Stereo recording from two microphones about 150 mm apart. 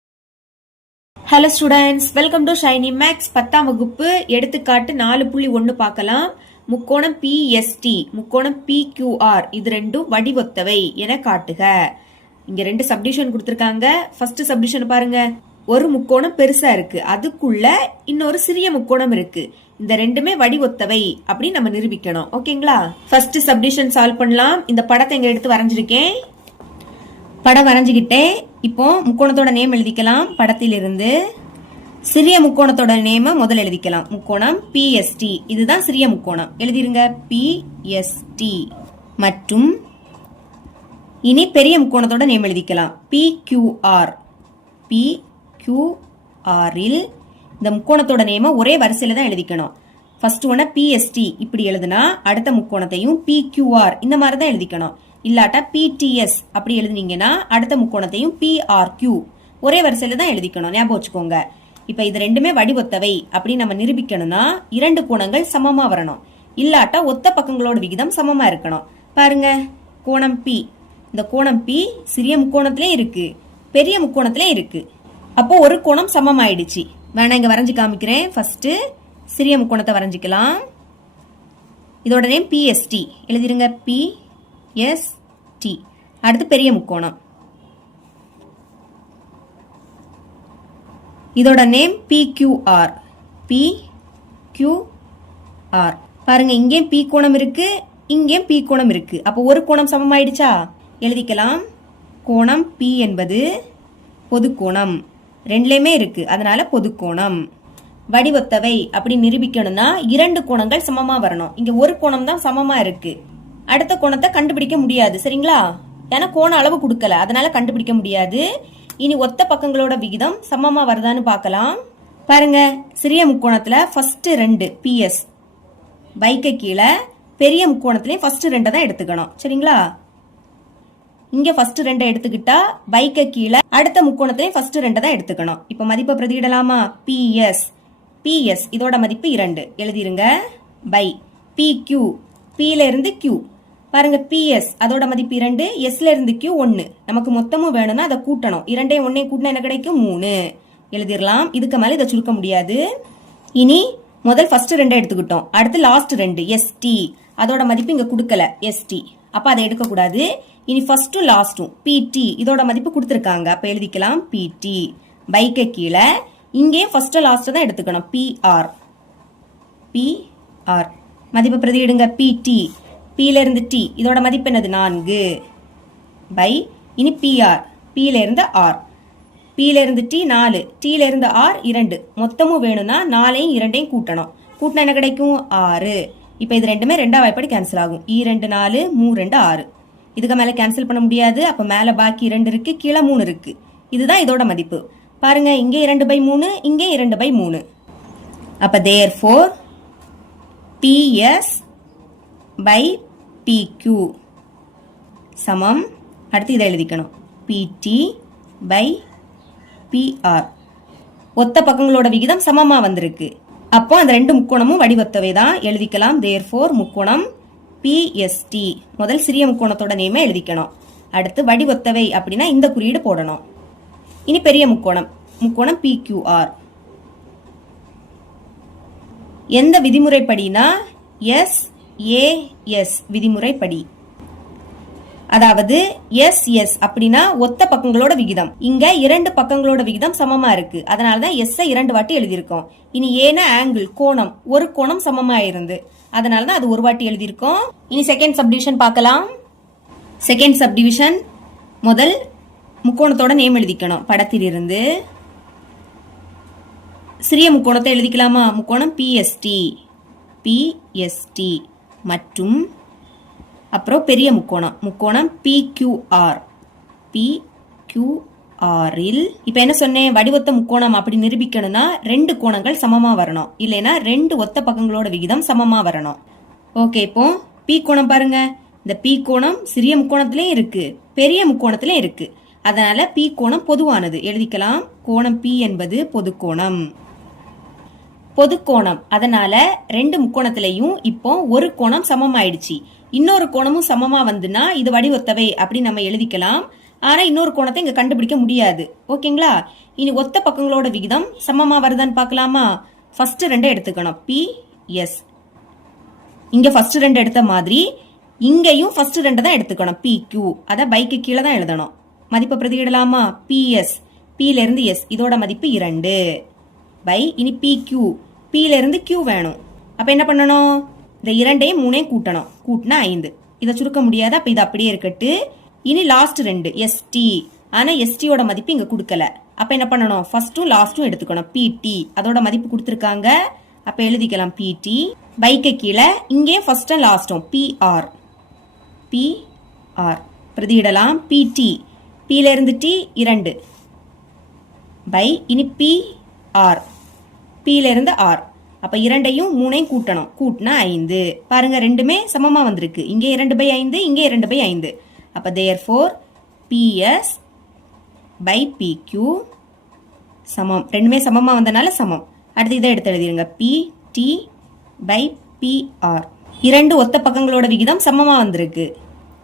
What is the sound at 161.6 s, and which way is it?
A woman's voice, 45° left (ahead or behind).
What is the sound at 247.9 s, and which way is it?
A woman's voice, 30° left (ahead or behind).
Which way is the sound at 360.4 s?
50° left (ahead or behind).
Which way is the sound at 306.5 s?
45° left (ahead or behind).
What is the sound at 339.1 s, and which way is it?
A woman's voice, 50° left (ahead or behind).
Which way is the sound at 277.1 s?
55° left (ahead or behind).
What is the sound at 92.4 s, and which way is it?
Speech, 60° left (ahead or behind).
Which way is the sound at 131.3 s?
45° left (ahead or behind).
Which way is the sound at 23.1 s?
50° left (ahead or behind).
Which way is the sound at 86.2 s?
50° left (ahead or behind).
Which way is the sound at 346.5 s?
50° left (ahead or behind).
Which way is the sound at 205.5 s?
55° left (ahead or behind).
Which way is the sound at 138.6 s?
45° left (ahead or behind).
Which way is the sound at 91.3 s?
55° left (ahead or behind).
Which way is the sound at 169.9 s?
50° left (ahead or behind).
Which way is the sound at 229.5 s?
50° left (ahead or behind).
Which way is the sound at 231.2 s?
45° left (ahead or behind).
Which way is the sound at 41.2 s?
50° left (ahead or behind).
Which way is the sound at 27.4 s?
45° left (ahead or behind).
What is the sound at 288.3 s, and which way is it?
A woman's voice, 50° left (ahead or behind).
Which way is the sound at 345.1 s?
45° left (ahead or behind).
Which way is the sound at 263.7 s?
45° left (ahead or behind).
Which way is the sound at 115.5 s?
35° left (ahead or behind).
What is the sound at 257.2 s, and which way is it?
A woman's voice, 50° left (ahead or behind).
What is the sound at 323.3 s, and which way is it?
A woman's voice, 50° left (ahead or behind).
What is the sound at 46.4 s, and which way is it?
Speech, 55° left (ahead or behind).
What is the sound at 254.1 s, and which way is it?
A woman's voice, 45° left (ahead or behind).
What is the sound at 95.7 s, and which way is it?
A woman's voice, 60° left (ahead or behind).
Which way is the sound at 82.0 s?
55° left (ahead or behind).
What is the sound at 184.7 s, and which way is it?
Speech, 50° left (ahead or behind).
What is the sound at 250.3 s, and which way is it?
A woman's voice, 45° left (ahead or behind).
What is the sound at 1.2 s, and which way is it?
A woman's voice, 40° left (ahead or behind).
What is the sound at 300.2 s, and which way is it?
A woman's voice, 50° left (ahead or behind).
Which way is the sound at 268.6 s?
50° left (ahead or behind).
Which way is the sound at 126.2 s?
45° left (ahead or behind).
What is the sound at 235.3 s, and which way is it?
A woman's voice, 50° left (ahead or behind).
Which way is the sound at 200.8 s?
50° left (ahead or behind).